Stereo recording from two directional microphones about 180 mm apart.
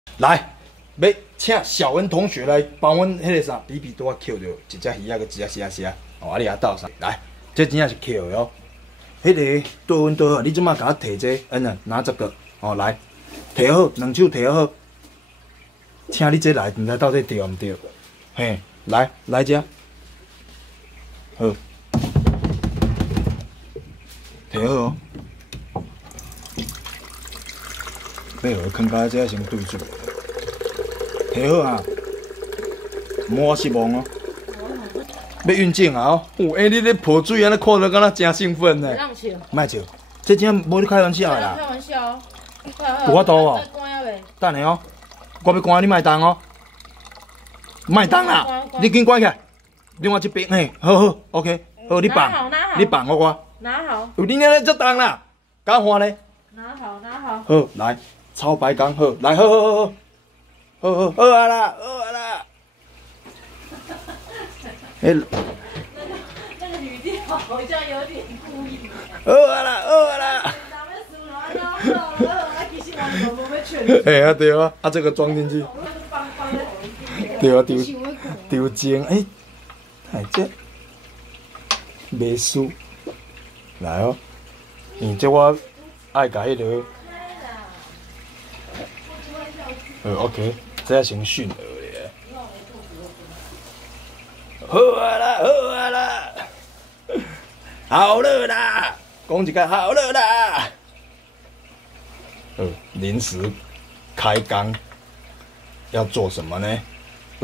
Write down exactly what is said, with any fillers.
来，要请小文同学来帮阮迄个啥比比多捡着一只鱼啊，个一只虾虾，哦，啊你啊斗啥？来，这真正是捡的哦。迄个对阮对好，你即马甲我摕这，嗯啊，拿这个，哦来，摕好，两手摕好，请你这来，毋知到底对毋对？嘿，来来遮，好，摕好哦。 要互囥到这先对准，摕好啊，莫我失望哦。要运镜啊哦！有哎，你咧泼水安尼看着敢若真兴奋呢。让笑。莫笑，这真无咧开玩笑啦。开玩笑哦。有法度哦。等下哦，我要关你莫动哦。莫动啦！你紧关起来。另外一边嘿，好好 ，OK， 好，你放，你放我我。拿好。有你安尼才动啦，敢换咧？拿好，拿好。好，来。 超白钢好，来好好好好，好好好啊啦，好啊啦。哎，那个那个语调好像有点故意。好啊啦，好啊啦。哎啊对啊，啊这个装进去。对啊丢丢精哎，哎这袂输，来哦，你这我爱甲迄个。 呃 ，OK， 这先训儿咧。好啊啦，好啊啦，好了啦，讲一个好了啦。呃，临时开缸要做什么呢？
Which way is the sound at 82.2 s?
15° right (ahead or behind).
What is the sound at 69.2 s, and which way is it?
Speech, 10° left (ahead or behind).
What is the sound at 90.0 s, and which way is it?
Speech, 10° right (ahead or behind).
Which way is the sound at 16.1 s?
15° left (ahead or behind).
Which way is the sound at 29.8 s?
15° left (ahead or behind).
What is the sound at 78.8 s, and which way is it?
Speech, 10° right (ahead or behind).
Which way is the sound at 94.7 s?
10° left (ahead or behind).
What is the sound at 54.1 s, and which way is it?
Speech, 10° left (ahead or behind).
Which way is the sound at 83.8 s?
10° right (ahead or behind).